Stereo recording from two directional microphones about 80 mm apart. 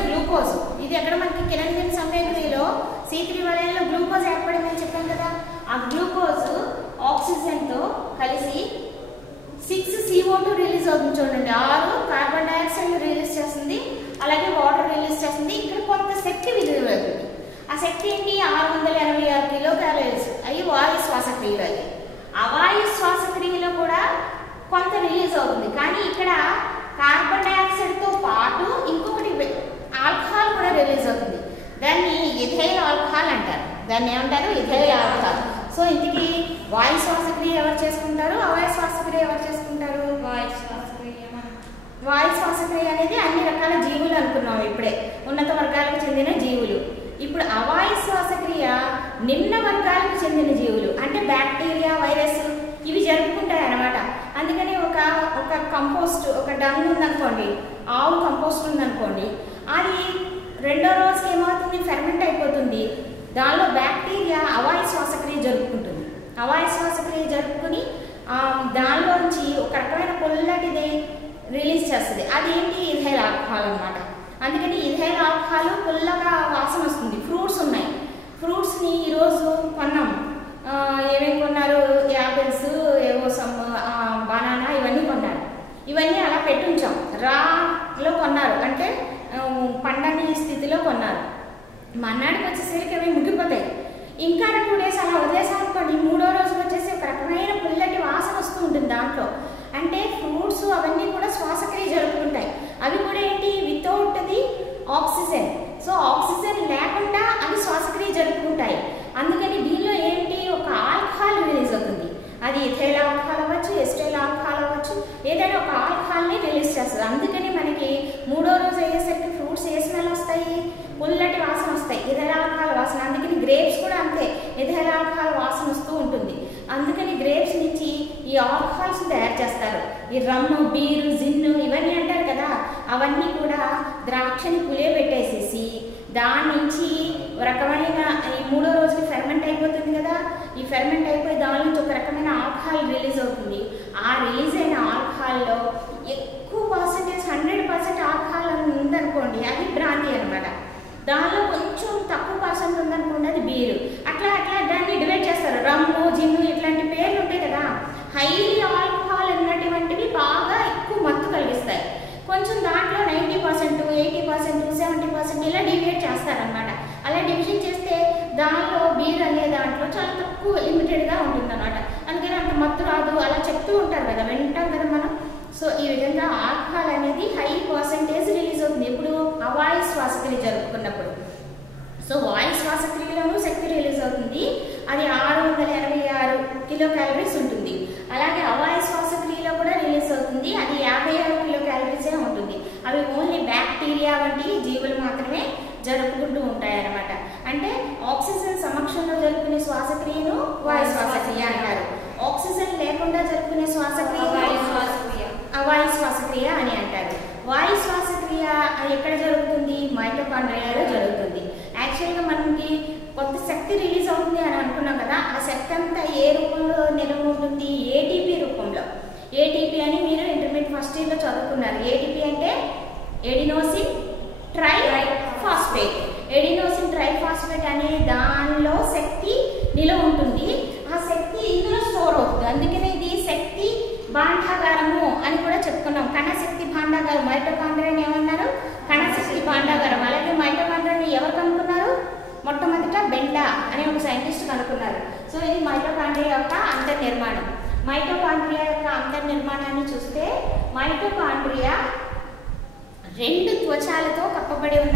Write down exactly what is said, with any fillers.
Glucose ఇది ఎక్కడ మనకి కిరణజన్య సంవేదనలో సి త్రీ వలయంలో గ్లూకోజ్ ఏర్పడిందని చెప్పాం కదా. ఆ గ్లూకోజ్ ఆక్సిజన్ తో కలిసి సిక్స్ సి ఓ టూ రిలీజ్ అవుతుంది చూడండి. ఆరు కార్బన్ డైఆక్సైడ్ రిలీజ్ చేస్తుంది, అలాగే వాటర్ రిలీజ్ చేస్తుంది. ఇక్కడ కొంత శక్తి విడుదలవుతుంది. ఆ శక్తి ఏంటి? ఆరు వందల ఎనభై ఆరు కిలో క్యాలరీస్ అవి వాయు శ్వాసక్రియలు. అది ఆ వాయు శ్వాసక్రియలో కూడా కొంత రిలీజ్ అవుతుంది. కానీ ఇక్కడ కార్బన్ డైఆక్సైడ్ తో పాటు ఇంకొకటి ఆల్కహాల్ కూడా రిలీజ్ అవుతుంది. దాన్ని ఇథైల్ ఆల్కహాల్ అంటారు. దాన్ని ఏమంటారు? Ethyl alcohol. సో ఇంటికి వాయు శ్వాసక్రియ ఎవరు చేసుకుంటారు? అవాయు శ్వాసక్రియ ఎవరు చేసుకుంటారు? వాయు శ్వాసక్రియ. వాయు శ్వాసక్రియ అనేది అన్ని రకాల జీవులు అనుకున్నాం ఇప్పుడే, ఉన్నత వర్గాలకు చెందిన జీవులు. ఇప్పుడు అవాయు శ్వాసక్రియ నిమ్న వర్గాలకు చెందిన జీవులు అంటే బ్యాక్టీరియా, వైరస్ ఇవి జరుపుకుంటాయి అన్నమాట. అందుకని ఒక ఒక కంపోస్ట్, ఒక డంగ్ ఉందనుకోండి, ఆవు కంపోస్ట్ ఉందనుకోండి, అది రెండో రోజుకి ఏమవుతుంది? ఫెర్మెంట్ అయిపోతుంది. దానిలో బ్యాక్టీరియా అవాయు శ్వాసక్రియ జరుపుకుంటుంది. అవాయు శ్వాసక్రియ జరుపుకుని దానిలోంచి ఒక రకమైన పొల్లటిది రిలీజ్ చేస్తుంది. అదేంటి? ఇథైల్ ఆల్కహాల్ అనమాట. అందుకని ఇథైల్ ఆల్కహాల్ పుల్లగా వాసన వస్తుంది. ఫ్రూట్స్ ఉన్నాయి, ఫ్రూట్స్ని ఈరోజు కొన్నాం. ఏమేమి కొన్నారు? యాపిల్స్, ఏవో సమ్ బనానా ఇవన్నీ కొన్నారు. ఇవన్నీ అలా పెట్టుంచాం. రాలో కొన్నారు అంటే పండని స్థితిలో కొన్నారు. మన్నాడికి వచ్చేసరికి అవి ముగ్గిపోతాయి. ఇంకా టూ డేస్ అలా వదిలేసాం అనుకోండి, మూడో రోజుకి వచ్చేసి ఒక రకమైన పుల్లటి వాసన వస్తూ ఉంటుంది దాంట్లో. అంటే ఫ్రూట్స్ అవన్నీ కూడా శ్వాసక్రియ జరుపుకుంటాయి. అవి కూడా ఏంటి? Without the oxygen. So oxygen లేకుండా అవి శ్వాసక్రియ జరుపుకుంటాయి. అందుకని దీనిలో ఏంటి? ఒక ఆల్కహాల్ రిలీజ్ అవుతుంది. అది ఇథైల్ ఆల్కహాల్ అవ్వచ్చు, ఎస్టైల్ ఆల్కహాల్ అవ్వచ్చు, ఏదైనా ఒక ఆల్కహాల్ని రిలీజ్ చేస్తుంది. అందుకని మనకి మూడో రోజు అయ్యేసరికి ఫ్రూట్స్ ఏ స్మెల్ వస్తాయి? పుల్లటి వాసన వస్తాయి, ఇథైల్ ఆల్కహాల్ వాసన. అందుకని గ్రేప్స్ కూడా అంతే, ఇథైల్ ఆల్కహాల్ వాసన వస్తూ ఉంటుంది. అందుకని గ్రేప్స్ నుంచి ఈ ఆల్కహాల్స్ తయారు చేస్తారు. ఈ రమ్ము, బీరు, జిన్ను ఇవన్నీ అంటారు కదా, అవన్నీ కూడా ద్రాక్షని పులే పెట్టేసేసి దాని నుంచి రకమైన ఈ మూడో రోజుకి ఫెర్మెంట్ అయిపోతుంది కదా. ఈ ఫెర్మెంట్ అయిపోయి దాని నుంచి ఒక రకమైన ఆల్కహాల్ రిలీజ్ అవుతుంది. ఆ రిలీజ్ అయిన ఆల్కహాల్లో ఎక్కువ పర్సెంటేజ్ హండ్రెడ్ పర్సెంట్ ఆల్కహాల్ ఉందనుకోండి, అది బ్రాందీ అనమాట. దానిలో కొంచెం తక్కువ పర్సెంట్ ఉందనుకోండి, అది బీరు. అట్లా అట్లా దాన్ని డివైడ్ చేస్తారు. రమ్ము, జిన్ను ఇట్లాంటి పేర్లు ఉంటాయి కదా. హైలీ ఆల్కహాల్ ఉన్నటువంటివి బాగా ఎక్కువ మత్తు కలిగిస్తాయి. కొంచెం దాంట్లో ninety percent, eighty percent, seventy percent ఇలా డివైడ్ చేస్తారనమాట. అలా డివిజన్ చేస్తే దానిలో బీర్ అనే దాంట్లో చాలా తక్కువ లిమిటెడ్గా ఉంటుంది అనమాట. అందుకని అంత మత్తు రాదు అలా చెప్తూ ఉంటారు కదా, వింటాం కదా మనం. సో ఈ విధంగా ఆల్కహాల్ అనేది హై పర్సెంటేజ్ రిలీజ్ అవుతుంది ఎప్పుడు? అవాయు శ్వాసక్రియ జరుపుకున్నప్పుడు. సో వాయు శ్వాసక్రియలోనూ శక్తి రిలీజ్ అవుతుంది. అది ఆరు వందల ఎనభై ఆరు కిలో క్యాలరీస్ ఉంటుంది. అలాగే అవాయు శ్వాసక్రియలో కూడా రిలీజ్ అవుతుంది. అది యాభై ఆరు కిలో క్యాలరీసే ఉంటుంది. అవి ఓన్లీ బ్యాక్టీరియా వంటి జీవులు మాత్రమే జరుపుకుంటూ ఉంటాయి అన్నమాట. అంటే ఆక్సిజన్ సమక్షంలో జరుపుకునే శ్వాసక్రియను వాయు శ్వాసక్రియ అంటారు. ఆక్సిజన్ లేకుండా జరుపుకునే శ్వాసక్రియ అవాయు శ్వాసక్రియ అని అంటారు. వాయు శ్వాసక్రియ ఎక్కడ జరుగుతుంది? మైటోకాండ్రియాలో జరుగుతుంది. యాక్చువల్గా మనకి కొత్త శక్తి రిలీజ్ అవుతుంది అని అనుకున్నాం కదా. ఆ శక్తి అంతా ఏ రూపంలో నిల్వ ఉంటుంది? ఏటీపీ రూపంలో. ఏటీపీ అని మీరు ఇంటర్మీడియట్ ఫస్ట్ ఇయర్లో చదువుకున్నారు. ఏటీపీ అంటే adenosine try phosphate. Adenosine try phosphate అనే దానిలో శక్తి నిల్వ ఉంటుంది. ఆ శక్తి ఇందులో స్టోర్ అవుతుంది. అందుకనే ఇది శక్తి భాండాగారము అని కూడా చెప్పుకున్నాం. కణశక్తి భాండాగారం. మైటోకాండ్రియాని ఏమన్నారు? కణశక్తి భాండాగారం. అలాగే మైటోకాండ్రియాని ఎవరు కనుక్కున్నారు? మొట్టమొదట బెండా అనే ఒక సైంటిస్ట్ కనుక్కున్నారు. సో ఇది మైటోకాండ్రియా యొక్క అంతర్నిర్మాణం. మైటోకాండ్రియా యొక్క అంతర్నిర్మాణాన్ని చూస్తే మైటోకాండ్రియా రెండు త్వచాలతో కప్పబడి ఉన్న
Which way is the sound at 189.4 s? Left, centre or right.
Centre.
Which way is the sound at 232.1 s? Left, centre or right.
Centre.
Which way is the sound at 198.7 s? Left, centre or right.
Right.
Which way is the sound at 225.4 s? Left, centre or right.
Centre.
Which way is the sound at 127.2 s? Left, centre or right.
Right.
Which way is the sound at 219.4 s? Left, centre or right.
Centre.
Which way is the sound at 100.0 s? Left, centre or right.
Right.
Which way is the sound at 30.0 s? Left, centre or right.
Centre.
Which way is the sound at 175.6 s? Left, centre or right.
Centre.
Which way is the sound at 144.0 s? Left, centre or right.
Centre.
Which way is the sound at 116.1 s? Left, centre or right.
Centre.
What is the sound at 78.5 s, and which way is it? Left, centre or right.
A woman's voice, right.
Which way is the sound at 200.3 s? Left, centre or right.
Centre.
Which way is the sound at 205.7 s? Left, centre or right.
Centre.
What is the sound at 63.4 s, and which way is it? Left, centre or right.
A woman's voice, right.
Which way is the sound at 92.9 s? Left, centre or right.
Right.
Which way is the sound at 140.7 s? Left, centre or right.
Centre.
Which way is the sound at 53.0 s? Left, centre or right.
Right.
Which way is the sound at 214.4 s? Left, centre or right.
Centre.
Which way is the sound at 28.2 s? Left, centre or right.
Centre.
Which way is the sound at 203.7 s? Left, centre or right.
Centre.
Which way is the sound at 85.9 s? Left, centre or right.
Right.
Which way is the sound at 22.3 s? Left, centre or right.
Centre.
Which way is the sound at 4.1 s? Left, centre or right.
Left.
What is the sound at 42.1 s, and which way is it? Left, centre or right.
A woman's voice, right.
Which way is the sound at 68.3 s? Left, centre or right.
Right.